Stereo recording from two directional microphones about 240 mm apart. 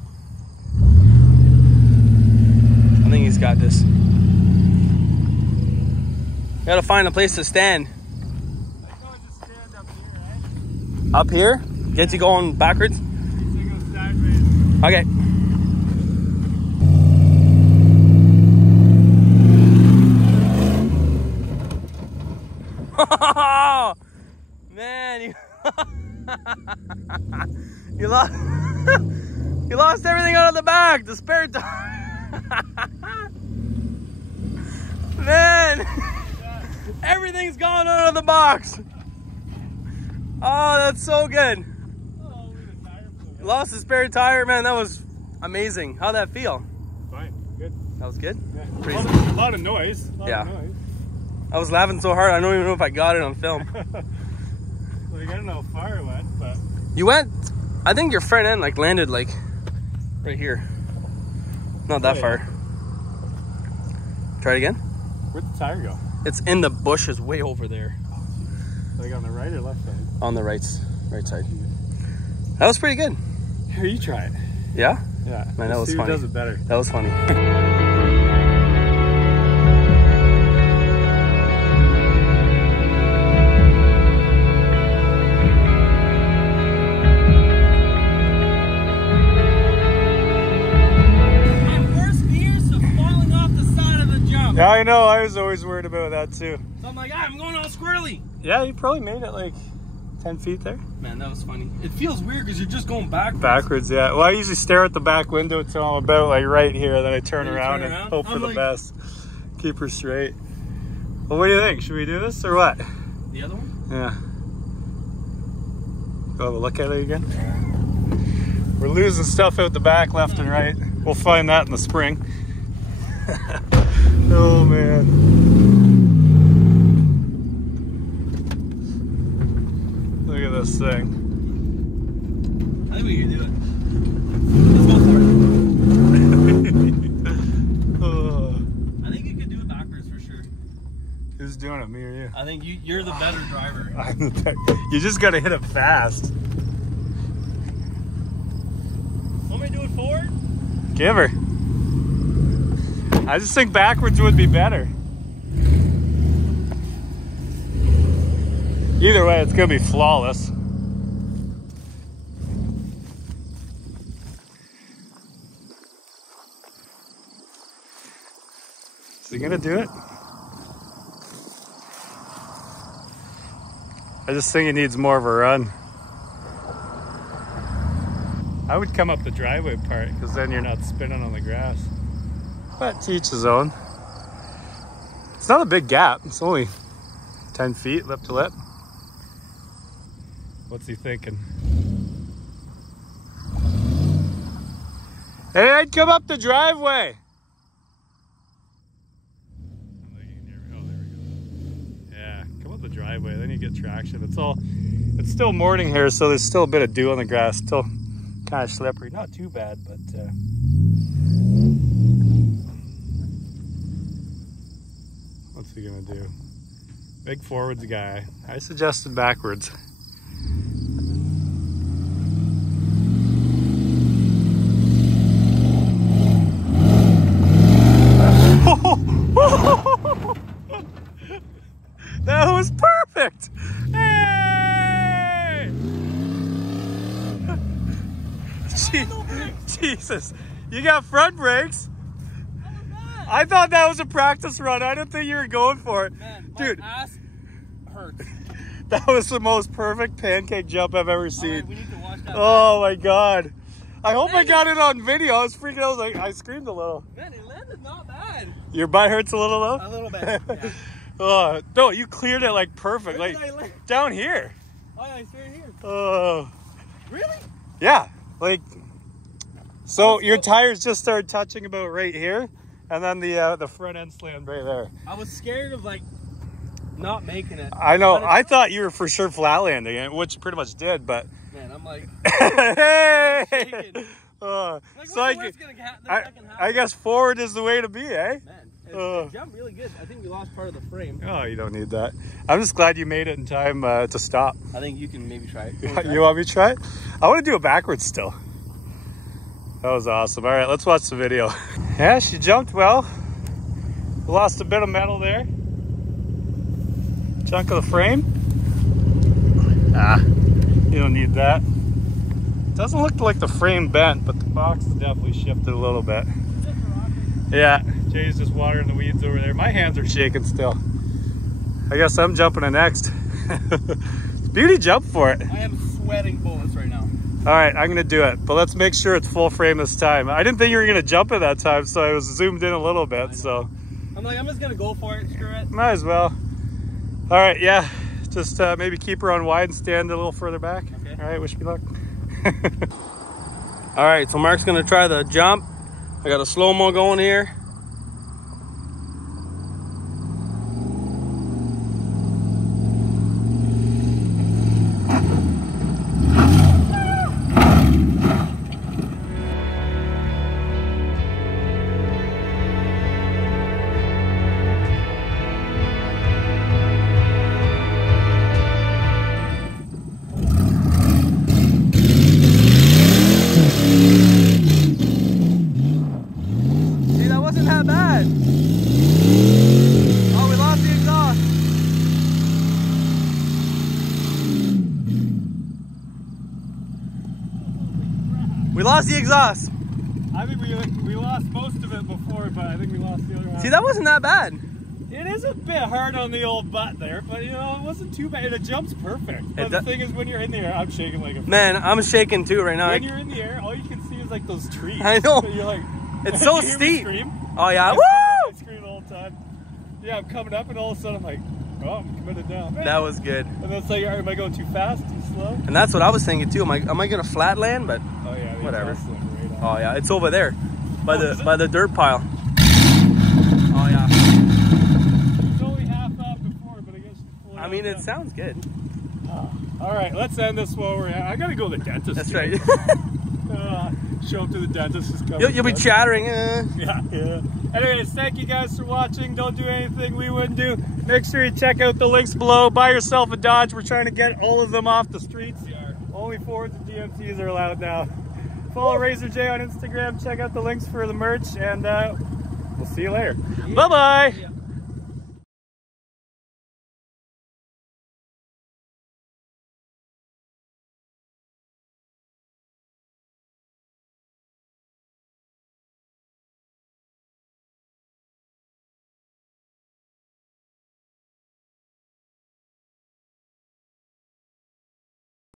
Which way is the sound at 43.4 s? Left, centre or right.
Centre.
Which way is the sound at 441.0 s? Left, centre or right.
Centre.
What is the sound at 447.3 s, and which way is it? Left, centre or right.
Speech, centre.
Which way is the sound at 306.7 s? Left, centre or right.
Centre.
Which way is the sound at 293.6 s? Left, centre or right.
Centre.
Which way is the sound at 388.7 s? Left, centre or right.
Centre.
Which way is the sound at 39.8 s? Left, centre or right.
Centre.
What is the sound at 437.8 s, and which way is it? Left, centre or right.
Speech, right.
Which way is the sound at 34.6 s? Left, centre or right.
Centre.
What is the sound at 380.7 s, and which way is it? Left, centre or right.
Vehicle, centre.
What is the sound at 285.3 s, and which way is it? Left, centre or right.
Speech, centre.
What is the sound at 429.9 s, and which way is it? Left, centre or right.
Speech, right.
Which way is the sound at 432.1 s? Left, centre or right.
Centre.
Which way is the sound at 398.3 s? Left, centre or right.
Right.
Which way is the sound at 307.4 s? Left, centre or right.
Centre.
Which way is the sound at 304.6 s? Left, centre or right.
Centre.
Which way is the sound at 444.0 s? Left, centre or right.
Centre.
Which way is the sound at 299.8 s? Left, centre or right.
Centre.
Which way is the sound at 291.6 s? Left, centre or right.
Centre.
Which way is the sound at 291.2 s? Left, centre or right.
Right.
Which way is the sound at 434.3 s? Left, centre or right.
Right.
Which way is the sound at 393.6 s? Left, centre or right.
Centre.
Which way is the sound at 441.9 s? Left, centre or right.
Right.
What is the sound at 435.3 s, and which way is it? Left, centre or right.
Speech, centre.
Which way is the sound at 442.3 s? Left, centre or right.
Centre.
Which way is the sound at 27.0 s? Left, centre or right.
Centre.